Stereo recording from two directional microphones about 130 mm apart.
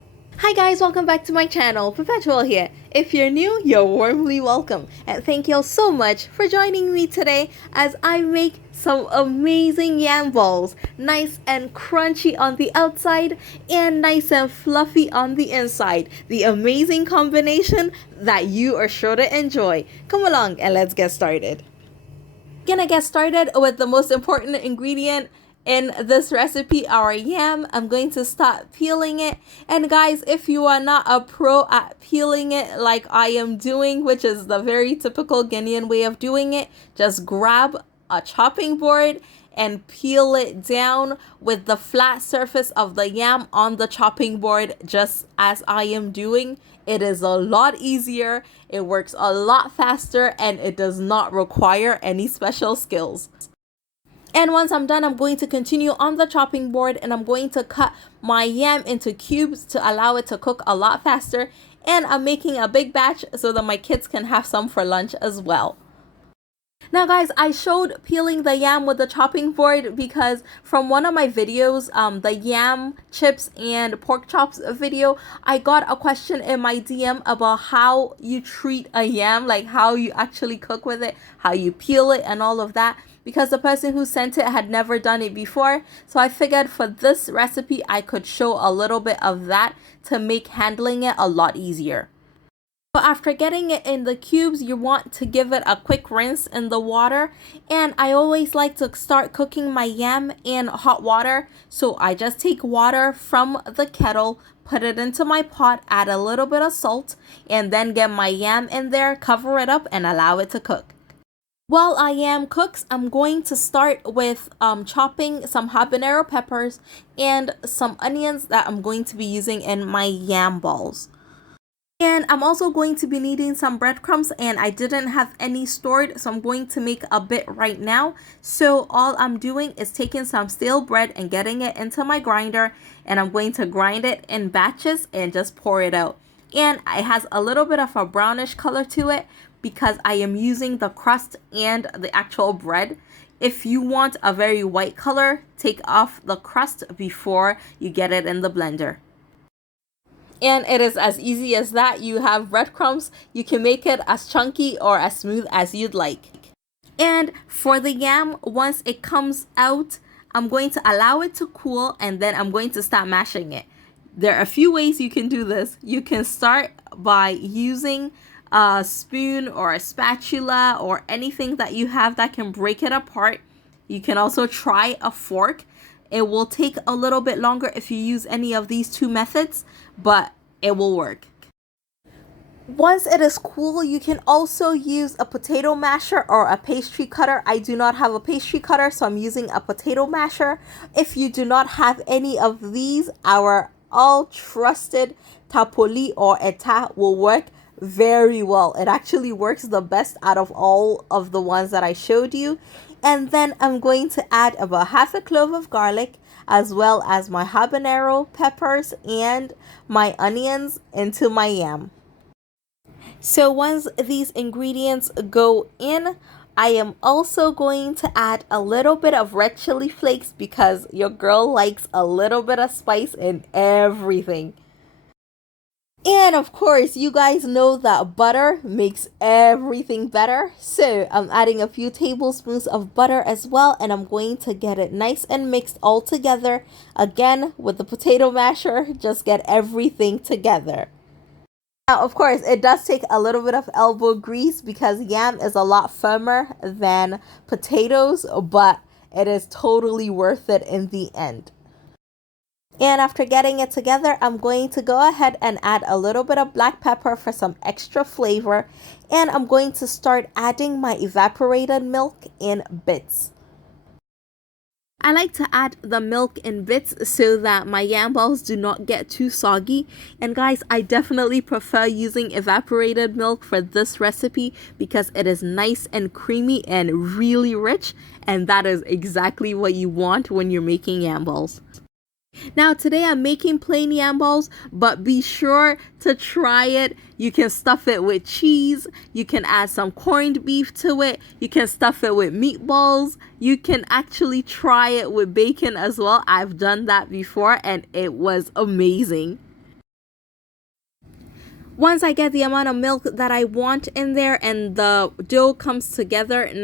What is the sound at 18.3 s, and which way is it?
A woman's voice, 30° left (ahead or behind).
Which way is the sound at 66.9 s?
30° left (ahead or behind).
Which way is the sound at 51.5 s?
60° left (ahead or behind).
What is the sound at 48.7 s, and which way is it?
A woman's voice, 30° left (ahead or behind).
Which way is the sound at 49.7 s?
45° left (ahead or behind).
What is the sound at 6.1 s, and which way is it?
A woman's voice, 30° left (ahead or behind).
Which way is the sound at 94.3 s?
35° left (ahead or behind).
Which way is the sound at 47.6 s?
65° left (ahead or behind).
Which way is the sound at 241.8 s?
25° left (ahead or behind).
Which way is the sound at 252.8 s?
35° left (ahead or behind).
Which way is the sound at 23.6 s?
40° left (ahead or behind).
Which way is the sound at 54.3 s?
45° left (ahead or behind).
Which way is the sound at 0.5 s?
35° left (ahead or behind).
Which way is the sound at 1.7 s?
20° left (ahead or behind).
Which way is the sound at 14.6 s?
20° left (ahead or behind).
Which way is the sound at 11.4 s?
5° left (ahead or behind).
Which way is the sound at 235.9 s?
40° left (ahead or behind).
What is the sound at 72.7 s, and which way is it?
A woman's voice, 25° left (ahead or behind).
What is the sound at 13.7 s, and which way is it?
A woman's voice, 30° left (ahead or behind).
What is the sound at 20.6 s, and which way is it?
A woman's voice, 45° left (ahead or behind).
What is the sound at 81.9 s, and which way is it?
Speech, 40° left (ahead or behind).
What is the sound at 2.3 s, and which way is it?
A woman's voice, 40° left (ahead or behind).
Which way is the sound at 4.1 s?
30° left (ahead or behind).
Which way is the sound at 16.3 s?
50° left (ahead or behind).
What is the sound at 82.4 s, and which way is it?
A woman's voice, 25° left (ahead or behind).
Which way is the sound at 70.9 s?
30° left (ahead or behind).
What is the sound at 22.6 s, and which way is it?
A woman's voice, 40° left (ahead or behind).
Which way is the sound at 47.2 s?
35° left (ahead or behind).